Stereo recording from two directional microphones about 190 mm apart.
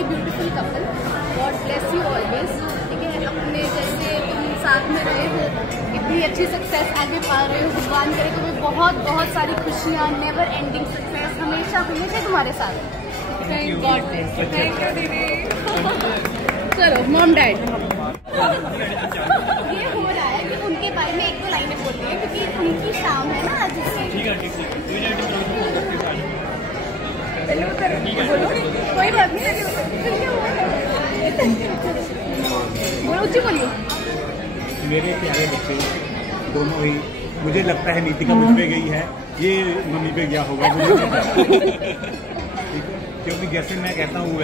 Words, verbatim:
Beautiful couple, God bless you always, ठीक है। अपने जैसे तुम साथ में रहे हो, इतनी अच्छी सक्सेस आगे पा रहे हो, भगवान करे तुम्हें बहुत बहुत सारी खुशियाँ, नेवर एंडिंग सक्सेस, हमेशा हमेशा तुम्हारे साथ। Thank God bless, thank you दीदी। चलो मॉम डैड, ये हो रहा है कि उनके बारे में एक दो लाइनें बोलती है क्योंकि उनकी शाम है ना आज। कोई बात नहीं, बोलो ऊँची बोलिए। मेरे प्यारे बच्चे दोनों ही, मुझे लगता है नीतिका मुझ पे गई है, ये मम्मी पे गया होगा मुझे क्योंकि जैसे मैं कहता हूँ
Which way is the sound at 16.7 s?
50° right (ahead or behind).